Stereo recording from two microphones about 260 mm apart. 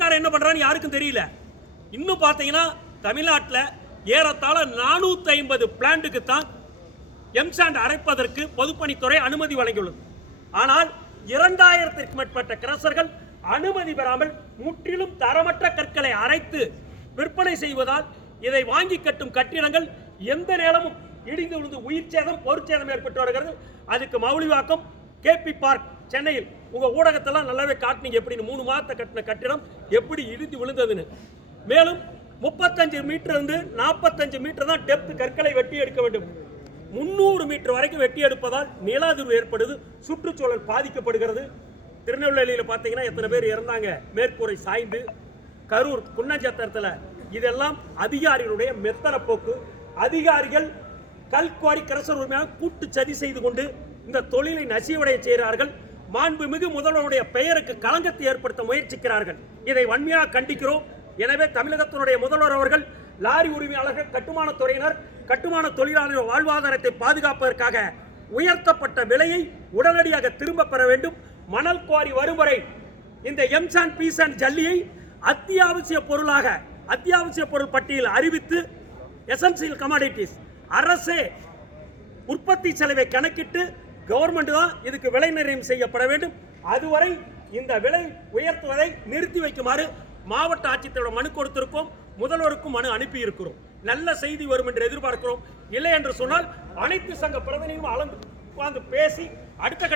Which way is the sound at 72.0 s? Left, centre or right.
Centre.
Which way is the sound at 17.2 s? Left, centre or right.
Centre.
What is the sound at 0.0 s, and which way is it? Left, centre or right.
A man's voice, centre.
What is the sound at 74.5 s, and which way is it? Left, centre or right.
A man's voice, centre.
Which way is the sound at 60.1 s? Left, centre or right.
Centre.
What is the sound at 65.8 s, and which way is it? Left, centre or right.
A man's voice, right.